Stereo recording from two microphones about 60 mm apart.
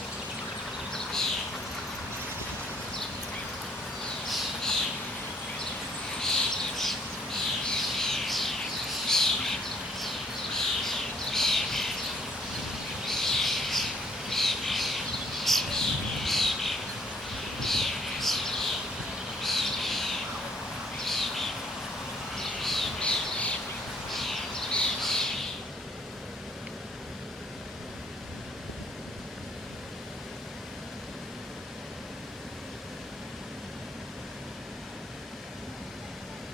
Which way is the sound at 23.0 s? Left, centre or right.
Centre.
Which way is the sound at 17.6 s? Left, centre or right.
Centre.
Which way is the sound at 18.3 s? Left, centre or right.
Centre.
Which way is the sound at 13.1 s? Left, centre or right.
Centre.